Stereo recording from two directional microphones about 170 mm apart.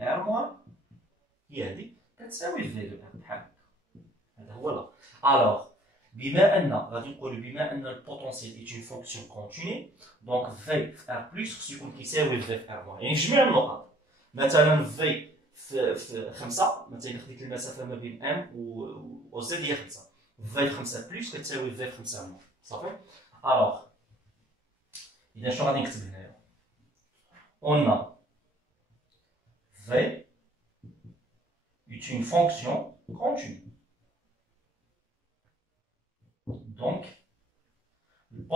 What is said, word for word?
ار موان هي هذه كتساوي في بحال هذا هو لا. الوغ بما ان غادي نقولوا بما ان البوتونسيال ايت اون فونكسيون كونتيني دونك في في ار بلس خصو يكون كيساوي في في ار موان، يعني جميع النقط. مثلا في في, في خمسة مثلا خديت المسافه ما بين ام و زد هي خمسة، في خمسة بلس كتساوي في خمسة موان صافي. الوغ اذا شنو غادي نكتب هنايا؟ قلنا في est une fonction continue. Donc,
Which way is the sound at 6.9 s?
10° right (ahead or behind).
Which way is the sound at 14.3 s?
20° right (ahead or behind).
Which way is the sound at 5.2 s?
15° right (ahead or behind).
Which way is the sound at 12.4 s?
30° right (ahead or behind).